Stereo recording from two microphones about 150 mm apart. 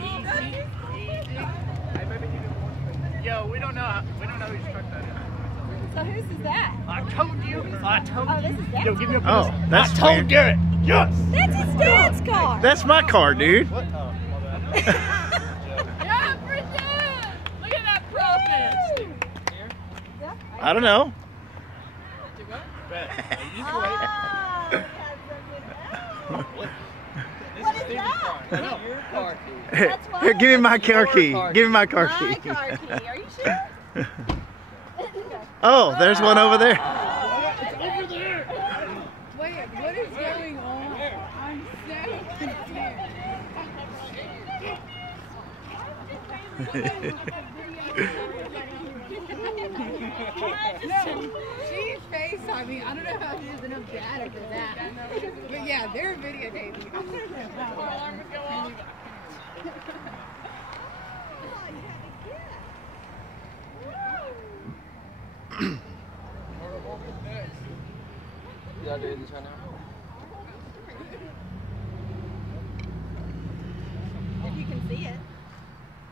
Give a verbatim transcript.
Yo, we don't know. We don't know whose truck that is. So whose is that? I told you. I told oh, you. This is Dad's Yo, give me a oh, that's I told weird. Garrett. Yes. That's his dad's car. That's my car, dude. What? Oh, yeah, for Dad. Look at that profit. Here? Yeah. I don't know. Did you go? You oh, what? This what is, is that? Car. That's no. your car key. That's what? Here, give me my car key. car give me my car key. My car key. Are you sure? Oh, there's one over there. Oh, it's over there. Wait, what is going on? I'm so confused. She's FaceTiming. I don't know how she has enough data for that. But yeah, they're videotaping. Our alarm would go off. Y'all doing this right now? If you can see it.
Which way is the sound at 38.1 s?
70° left (ahead or behind).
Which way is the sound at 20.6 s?
Centre (ahead or behind).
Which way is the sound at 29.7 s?
10° left (ahead or behind).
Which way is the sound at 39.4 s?
75° left (ahead or behind).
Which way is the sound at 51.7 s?
60° left (ahead or behind).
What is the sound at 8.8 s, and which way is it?
Speech, 55° right (ahead or behind).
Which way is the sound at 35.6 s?
10° right (ahead or behind).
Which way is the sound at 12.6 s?
5° right (ahead or behind).